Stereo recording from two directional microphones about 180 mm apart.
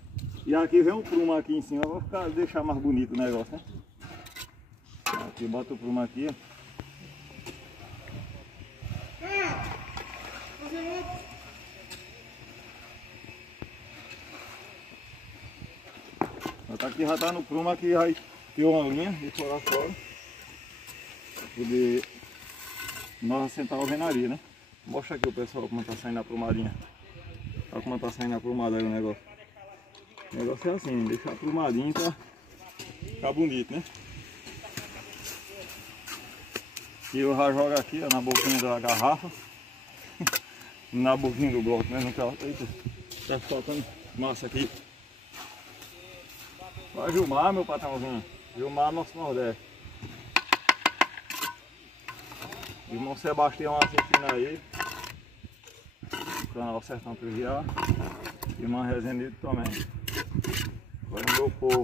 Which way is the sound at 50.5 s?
Centre (ahead or behind).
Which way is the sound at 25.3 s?
25° right (ahead or behind).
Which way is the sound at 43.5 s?
40° right (ahead or behind).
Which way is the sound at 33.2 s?
40° right (ahead or behind).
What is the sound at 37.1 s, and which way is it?
Speech, 5° right (ahead or behind).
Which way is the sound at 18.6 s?
25° right (ahead or behind).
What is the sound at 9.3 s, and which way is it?
Speech, 65° right (ahead or behind).